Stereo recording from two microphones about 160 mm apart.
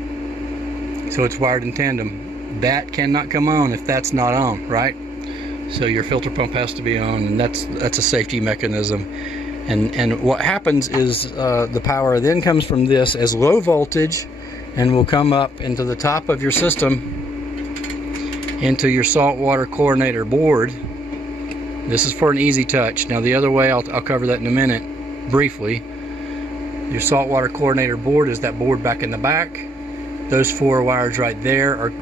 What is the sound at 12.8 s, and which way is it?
Speech, 30° left (ahead or behind).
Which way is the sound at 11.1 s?
25° left (ahead or behind).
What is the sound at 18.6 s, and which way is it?
Speech, 5° right (ahead or behind).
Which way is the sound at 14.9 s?
35° left (ahead or behind).